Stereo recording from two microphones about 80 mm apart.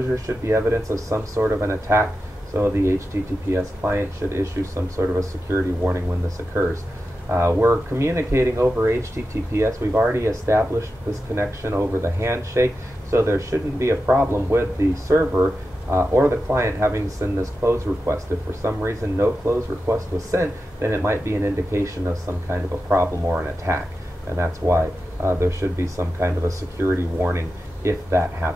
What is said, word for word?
There should be evidence of some sort of an attack, so the H T T P S client should issue some sort of a security warning when this occurs. Uh, we're communicating over H T T P S. We've already established this connection over the handshake, so there shouldn't be a problem with the server uh, or the client having to send this close request. If for some reason no close request was sent, then it might be an indication of some kind of a problem or an attack, and that's why uh, there should be some kind of a security warning if that happens.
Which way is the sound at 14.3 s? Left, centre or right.
Right.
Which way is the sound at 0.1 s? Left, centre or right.
Right.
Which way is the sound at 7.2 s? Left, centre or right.
Right.